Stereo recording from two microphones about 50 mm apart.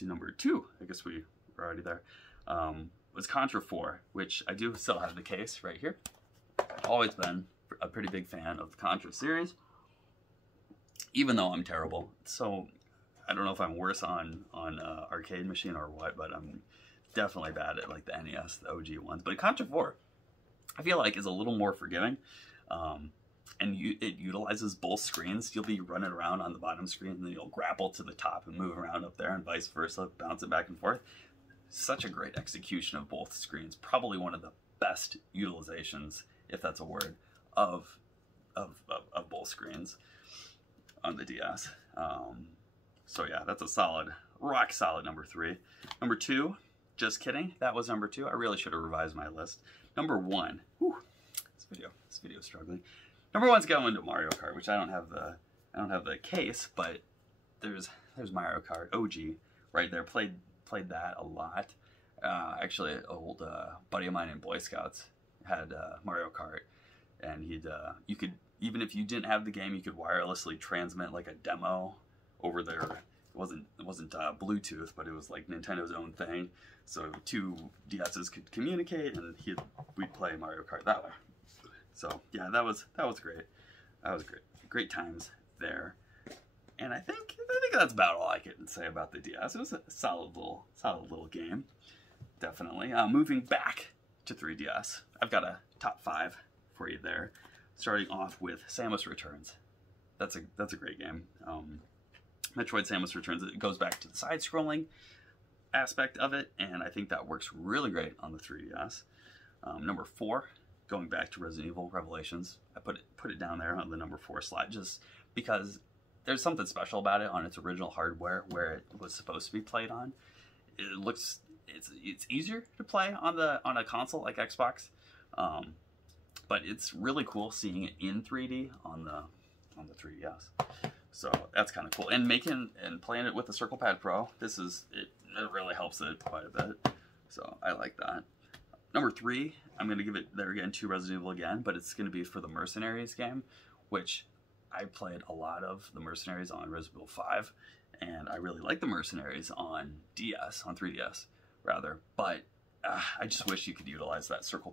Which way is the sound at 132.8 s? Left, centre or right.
Centre.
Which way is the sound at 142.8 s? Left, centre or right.
Right.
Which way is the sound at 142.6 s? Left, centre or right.
Right.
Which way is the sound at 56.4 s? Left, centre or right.
Right.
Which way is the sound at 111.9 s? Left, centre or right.
Centre.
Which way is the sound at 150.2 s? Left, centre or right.
Centre.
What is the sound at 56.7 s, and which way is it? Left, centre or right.
Speech, centre.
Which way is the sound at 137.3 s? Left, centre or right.
Centre.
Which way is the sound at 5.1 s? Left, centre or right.
Centre.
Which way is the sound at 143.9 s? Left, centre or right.
Centre.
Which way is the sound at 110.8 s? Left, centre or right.
Centre.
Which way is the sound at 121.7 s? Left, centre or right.
Right.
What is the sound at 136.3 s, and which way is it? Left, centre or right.
Speech, centre.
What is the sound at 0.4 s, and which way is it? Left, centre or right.
Speech, right.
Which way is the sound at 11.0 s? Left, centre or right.
Centre.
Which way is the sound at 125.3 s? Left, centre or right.
Centre.